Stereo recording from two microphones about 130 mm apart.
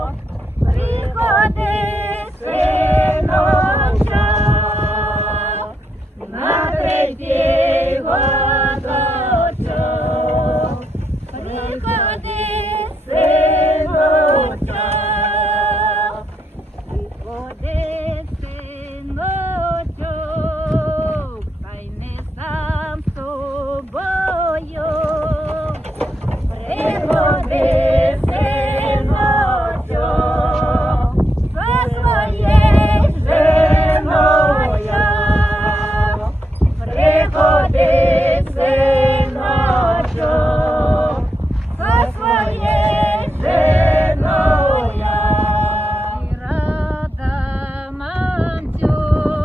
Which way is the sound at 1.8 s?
15° left (ahead or behind).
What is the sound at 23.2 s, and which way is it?
Music, 5° left (ahead or behind).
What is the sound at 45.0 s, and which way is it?
A capella, 55° right (ahead or behind).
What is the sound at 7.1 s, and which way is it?
Choir, 15° left (ahead or behind).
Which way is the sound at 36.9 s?
10° left (ahead or behind).